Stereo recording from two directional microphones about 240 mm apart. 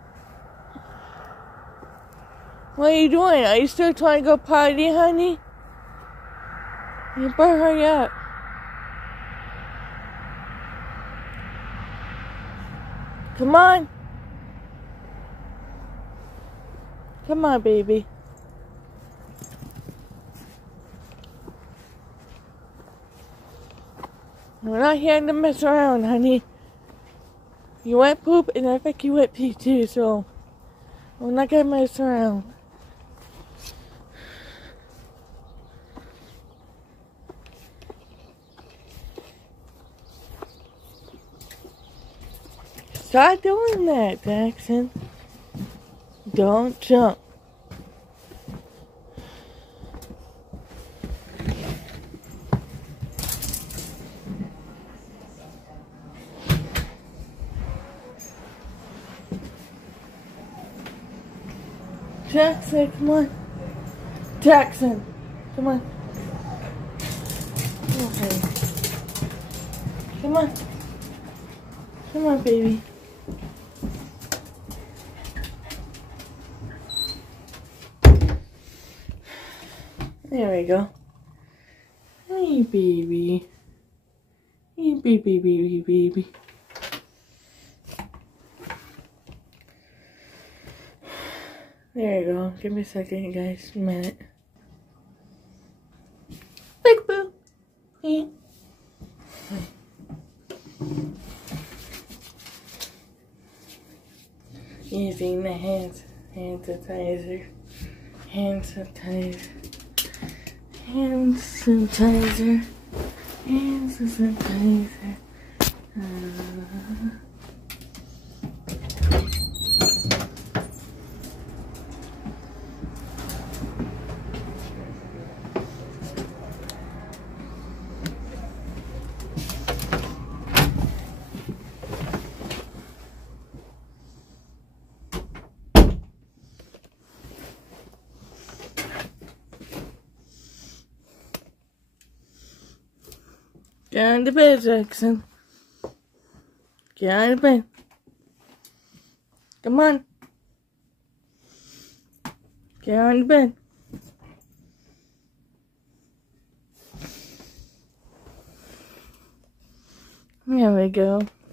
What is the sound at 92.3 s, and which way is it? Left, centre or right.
Speech, centre.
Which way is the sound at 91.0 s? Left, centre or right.
Centre.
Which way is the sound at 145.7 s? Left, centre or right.
Centre.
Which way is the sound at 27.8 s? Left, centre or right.
Centre.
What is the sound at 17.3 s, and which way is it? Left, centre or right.
Speech, centre.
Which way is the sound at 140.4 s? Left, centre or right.
Left.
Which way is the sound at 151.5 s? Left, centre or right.
Left.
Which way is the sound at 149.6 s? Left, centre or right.
Centre.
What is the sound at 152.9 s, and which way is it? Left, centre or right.
Speech, left.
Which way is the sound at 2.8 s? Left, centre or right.
Centre.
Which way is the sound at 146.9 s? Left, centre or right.
Centre.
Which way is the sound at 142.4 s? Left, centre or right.
Left.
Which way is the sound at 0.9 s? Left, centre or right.
Centre.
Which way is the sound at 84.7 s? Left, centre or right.
Centre.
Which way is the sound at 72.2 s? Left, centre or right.
Centre.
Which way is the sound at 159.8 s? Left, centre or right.
Centre.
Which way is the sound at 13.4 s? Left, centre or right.
Centre.